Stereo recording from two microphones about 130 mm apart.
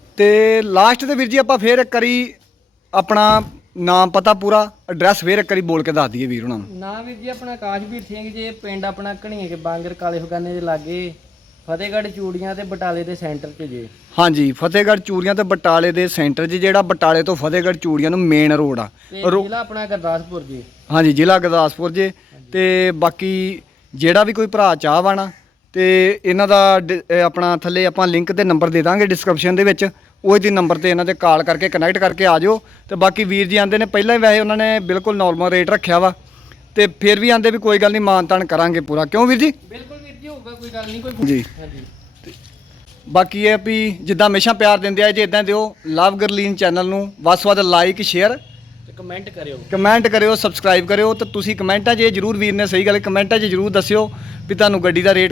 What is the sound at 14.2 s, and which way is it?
Speech, 10° right (ahead or behind).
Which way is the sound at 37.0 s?
10° right (ahead or behind).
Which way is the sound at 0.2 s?
10° right (ahead or behind).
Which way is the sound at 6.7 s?
25° right (ahead or behind).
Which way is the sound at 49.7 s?
10° right (ahead or behind).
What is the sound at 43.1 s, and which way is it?
Speech, centre (ahead or behind).